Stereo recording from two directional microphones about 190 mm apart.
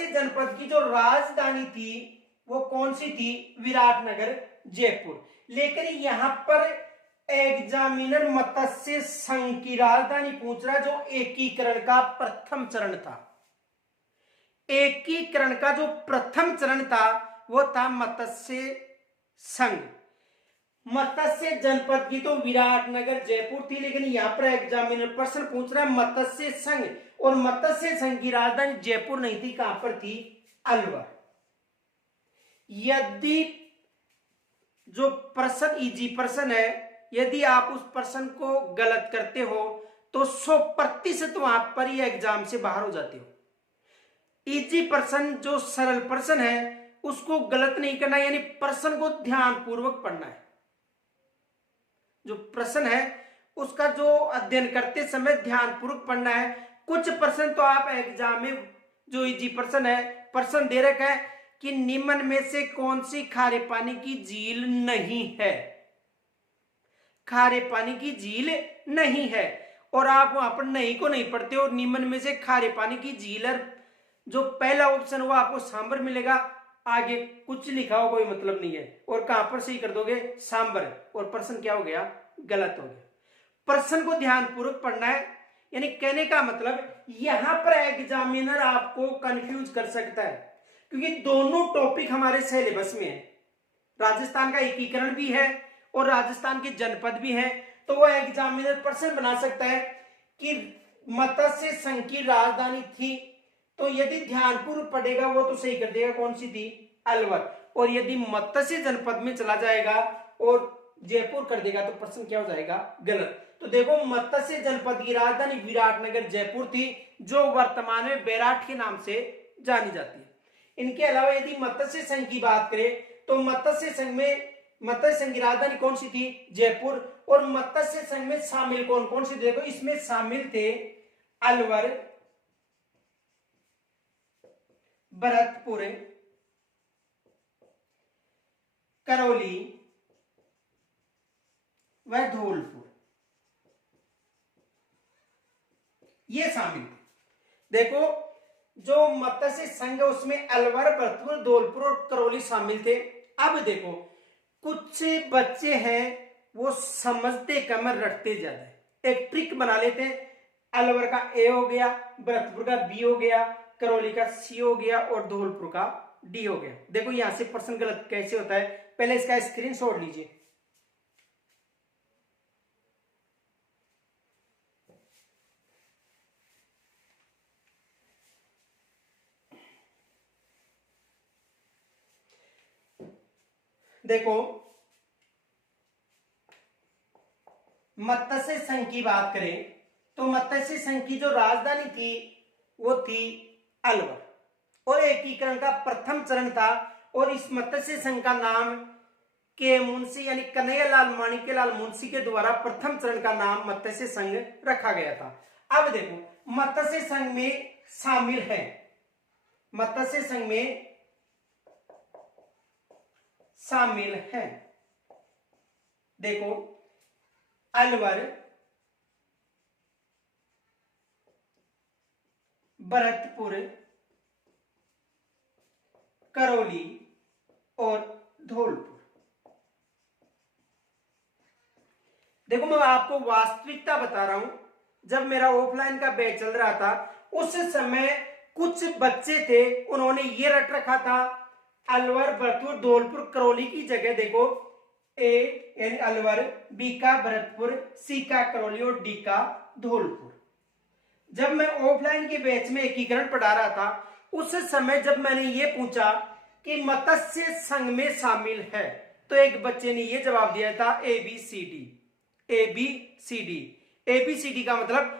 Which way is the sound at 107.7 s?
10° right (ahead or behind).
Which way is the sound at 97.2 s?
10° right (ahead or behind).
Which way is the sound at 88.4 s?
15° left (ahead or behind).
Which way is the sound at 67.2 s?
Centre (ahead or behind).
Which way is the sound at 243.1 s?
10° right (ahead or behind).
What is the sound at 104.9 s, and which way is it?
Speech, 20° right (ahead or behind).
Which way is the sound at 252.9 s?
Centre (ahead or behind).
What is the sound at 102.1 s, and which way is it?
Speech, 20° right (ahead or behind).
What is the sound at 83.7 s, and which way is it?
A man's voice, 5° left (ahead or behind).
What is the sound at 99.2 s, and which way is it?
Speech, 25° right (ahead or behind).